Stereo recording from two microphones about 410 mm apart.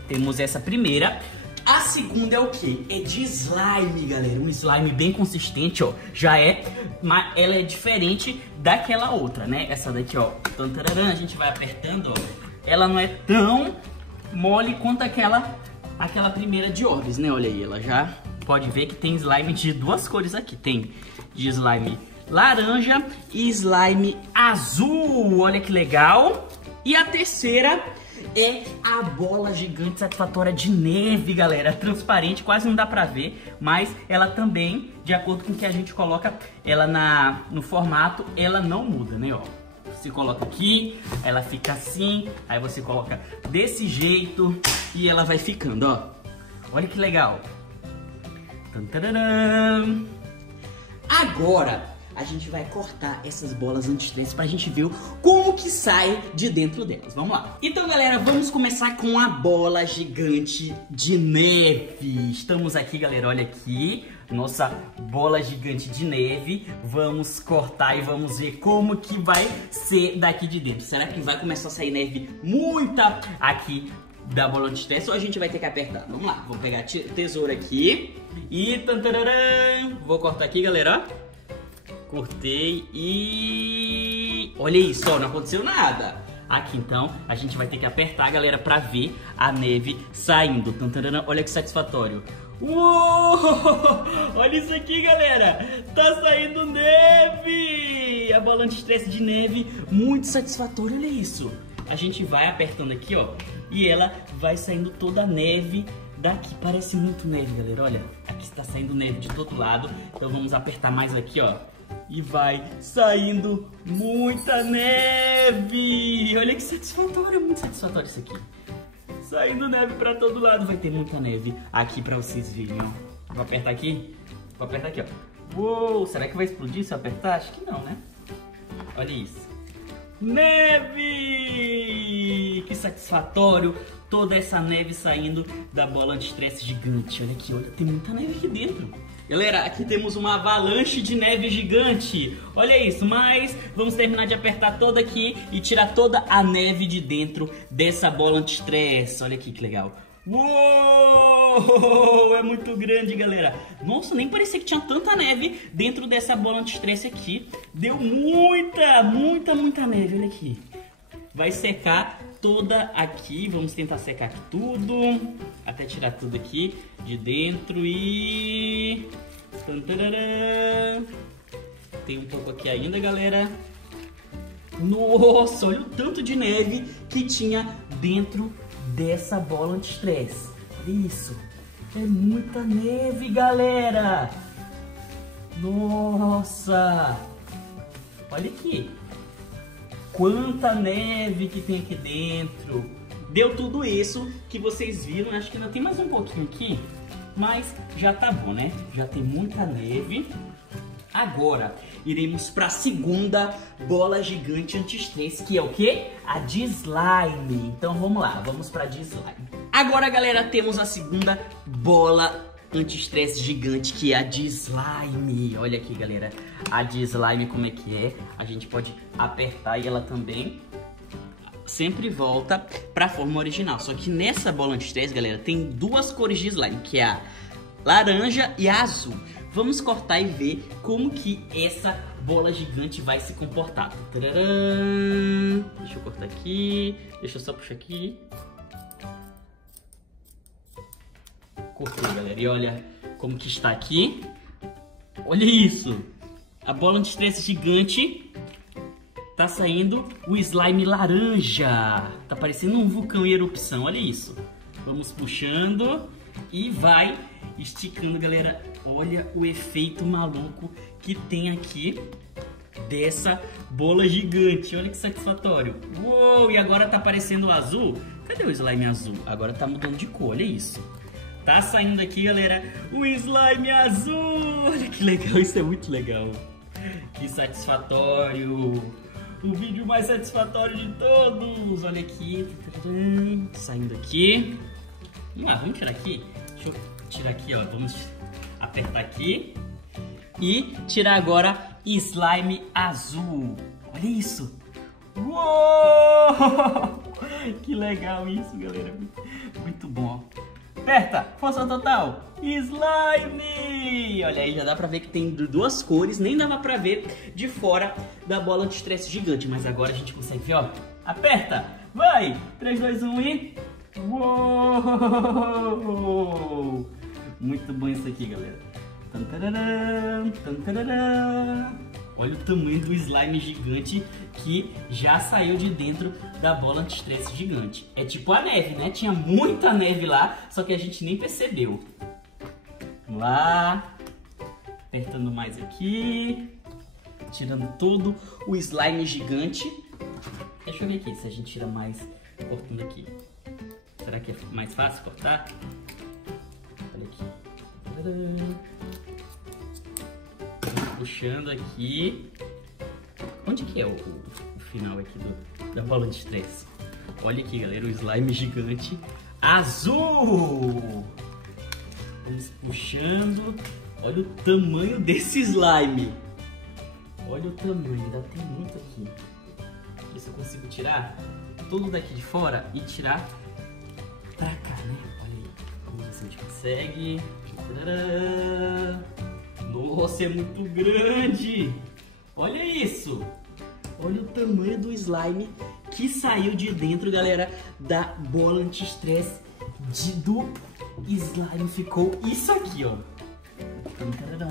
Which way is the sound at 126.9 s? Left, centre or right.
Centre.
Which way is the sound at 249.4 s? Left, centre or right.
Centre.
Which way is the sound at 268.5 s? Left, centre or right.
Centre.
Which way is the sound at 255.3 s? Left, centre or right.
Centre.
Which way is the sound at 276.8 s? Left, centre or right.
Centre.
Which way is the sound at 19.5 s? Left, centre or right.
Centre.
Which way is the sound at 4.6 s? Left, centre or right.
Centre.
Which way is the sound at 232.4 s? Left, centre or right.
Centre.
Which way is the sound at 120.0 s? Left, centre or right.
Centre.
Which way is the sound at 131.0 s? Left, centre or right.
Centre.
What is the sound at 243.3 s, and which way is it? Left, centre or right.
A man's voice, centre.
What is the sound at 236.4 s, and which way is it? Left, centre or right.
Music, centre.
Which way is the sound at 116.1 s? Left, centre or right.
Centre.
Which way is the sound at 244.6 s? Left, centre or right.
Centre.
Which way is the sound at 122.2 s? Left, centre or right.
Centre.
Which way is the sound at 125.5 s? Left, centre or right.
Centre.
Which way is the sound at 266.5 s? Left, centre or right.
Centre.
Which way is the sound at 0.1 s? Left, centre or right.
Centre.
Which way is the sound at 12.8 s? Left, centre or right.
Centre.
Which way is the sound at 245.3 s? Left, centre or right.
Centre.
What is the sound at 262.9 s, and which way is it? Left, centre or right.
A man's voice, centre.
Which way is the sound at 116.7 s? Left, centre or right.
Centre.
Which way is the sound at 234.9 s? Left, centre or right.
Centre.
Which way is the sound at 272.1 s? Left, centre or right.
Centre.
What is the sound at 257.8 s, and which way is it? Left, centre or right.
A man's voice, centre.